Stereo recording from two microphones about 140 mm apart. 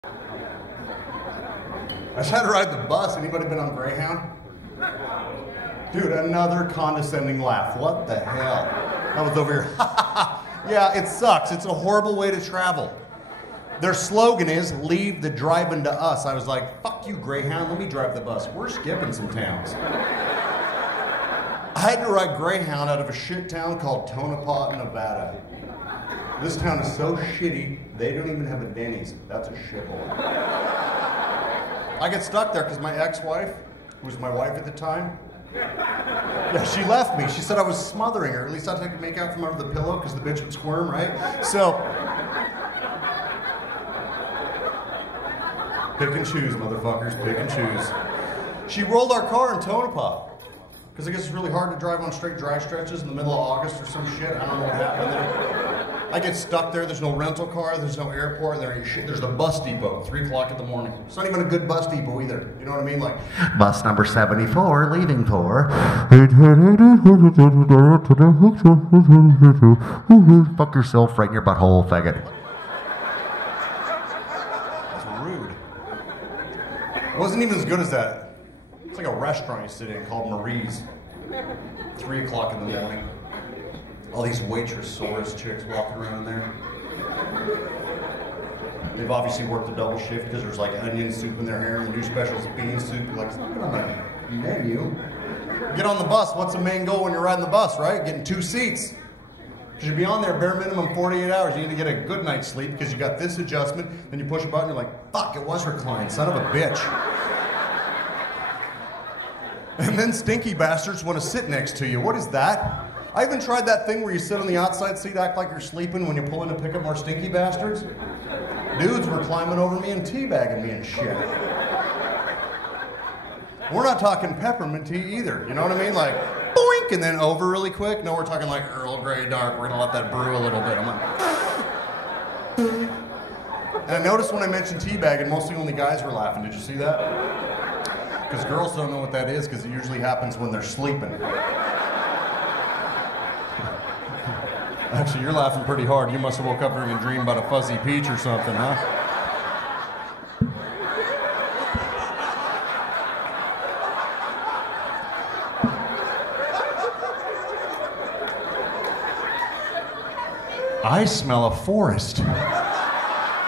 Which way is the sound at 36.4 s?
20° left (ahead or behind).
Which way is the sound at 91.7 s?
25° right (ahead or behind).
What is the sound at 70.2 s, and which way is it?
Speech, centre (ahead or behind).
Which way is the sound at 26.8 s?
25° left (ahead or behind).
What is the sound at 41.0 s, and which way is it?
Speech, 25° left (ahead or behind).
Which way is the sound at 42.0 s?
20° left (ahead or behind).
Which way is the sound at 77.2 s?
Centre (ahead or behind).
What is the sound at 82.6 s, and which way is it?
A man's voice, 15° left (ahead or behind).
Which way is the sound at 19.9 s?
20° left (ahead or behind).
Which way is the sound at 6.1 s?
Centre (ahead or behind).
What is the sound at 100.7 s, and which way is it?
Speech, 25° left (ahead or behind).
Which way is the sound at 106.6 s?
Centre (ahead or behind).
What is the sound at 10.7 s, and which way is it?
Speech, centre (ahead or behind).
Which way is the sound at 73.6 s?
20° left (ahead or behind).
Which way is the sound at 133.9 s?
Centre (ahead or behind).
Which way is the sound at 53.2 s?
25° right (ahead or behind).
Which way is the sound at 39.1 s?
Centre (ahead or behind).